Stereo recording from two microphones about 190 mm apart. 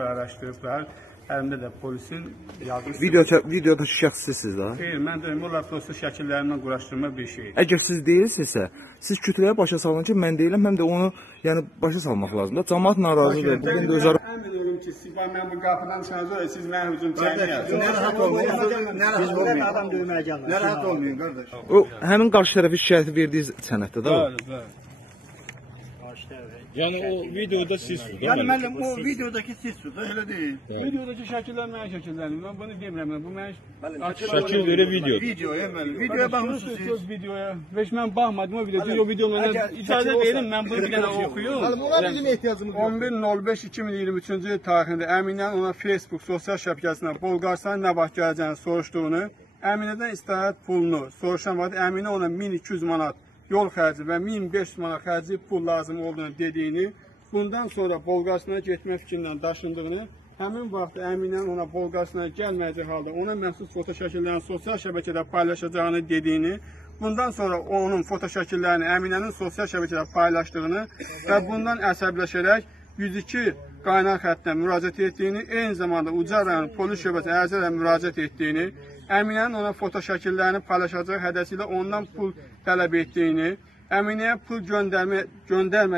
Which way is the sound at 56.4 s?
75° left (ahead or behind).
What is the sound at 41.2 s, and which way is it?
A man's voice, 10° left (ahead or behind).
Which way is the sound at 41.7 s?
65° left (ahead or behind).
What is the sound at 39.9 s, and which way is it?
A man's voice, 5° right (ahead or behind).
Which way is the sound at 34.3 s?
50° left (ahead or behind).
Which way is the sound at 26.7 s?
40° left (ahead or behind).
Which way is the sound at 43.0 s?
5° left (ahead or behind).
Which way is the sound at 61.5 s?
20° right (ahead or behind).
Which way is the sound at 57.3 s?
65° left (ahead or behind).